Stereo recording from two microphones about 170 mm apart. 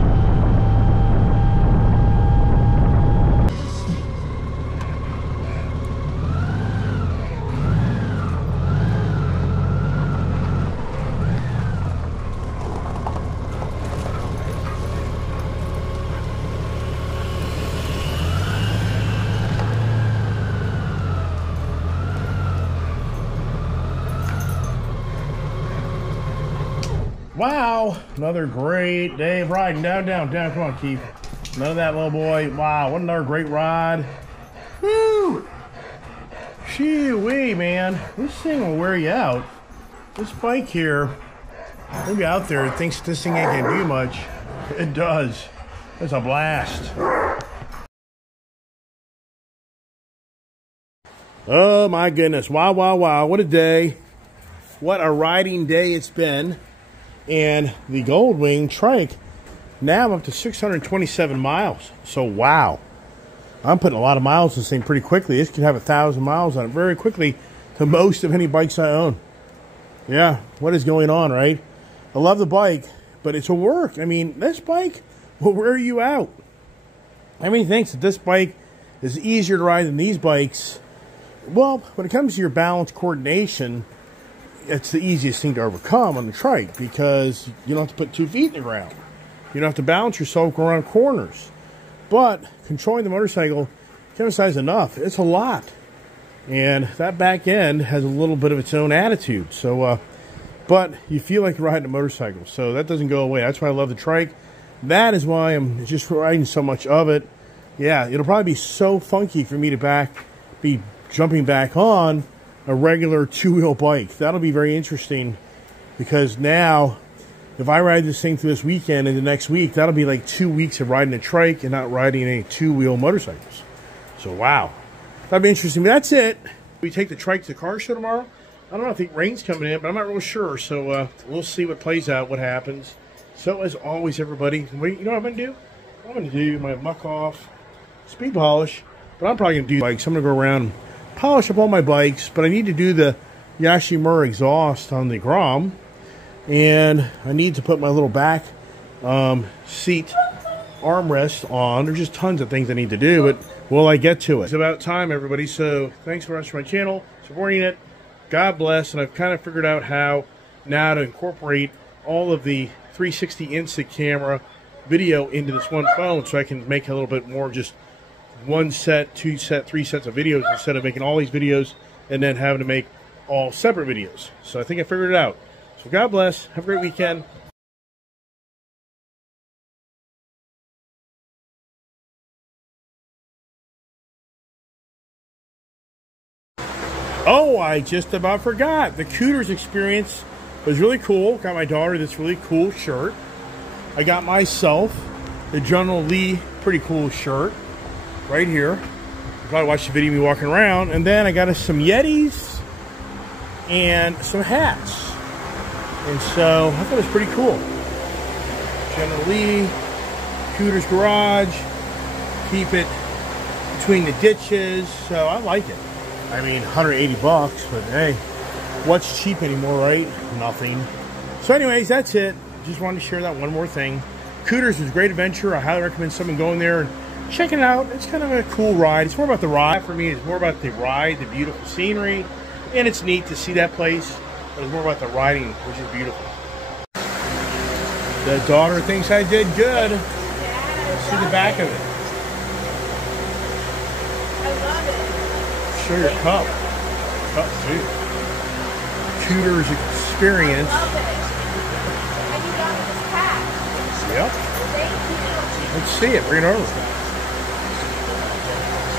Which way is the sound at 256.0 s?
10° right (ahead or behind).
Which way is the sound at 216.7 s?
20° right (ahead or behind).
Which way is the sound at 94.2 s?
15° right (ahead or behind).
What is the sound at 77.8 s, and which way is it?
Speech, 10° right (ahead or behind).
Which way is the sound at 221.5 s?
15° right (ahead or behind).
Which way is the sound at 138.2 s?
10° left (ahead or behind).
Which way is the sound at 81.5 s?
25° right (ahead or behind).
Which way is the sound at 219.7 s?
30° right (ahead or behind).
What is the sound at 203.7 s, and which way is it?
Speech, 15° right (ahead or behind).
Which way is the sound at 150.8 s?
15° right (ahead or behind).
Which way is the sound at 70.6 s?
20° right (ahead or behind).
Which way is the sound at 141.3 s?
15° right (ahead or behind).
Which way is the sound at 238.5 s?
5° right (ahead or behind).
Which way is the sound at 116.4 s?
15° right (ahead or behind).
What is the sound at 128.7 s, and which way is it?
Speech, 15° right (ahead or behind).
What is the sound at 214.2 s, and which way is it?
Speech, 5° right (ahead or behind).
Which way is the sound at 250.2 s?
10° right (ahead or behind).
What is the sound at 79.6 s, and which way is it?
Speech, 15° right (ahead or behind).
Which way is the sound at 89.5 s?
10° right (ahead or behind).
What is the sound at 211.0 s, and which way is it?
A man's voice, 5° right (ahead or behind).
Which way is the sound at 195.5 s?
10° right (ahead or behind).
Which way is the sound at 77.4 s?
25° right (ahead or behind).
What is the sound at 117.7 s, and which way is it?
Speech, 15° right (ahead or behind).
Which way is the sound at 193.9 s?
30° right (ahead or behind).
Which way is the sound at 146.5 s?
25° right (ahead or behind).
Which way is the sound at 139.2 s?
Centre (ahead or behind).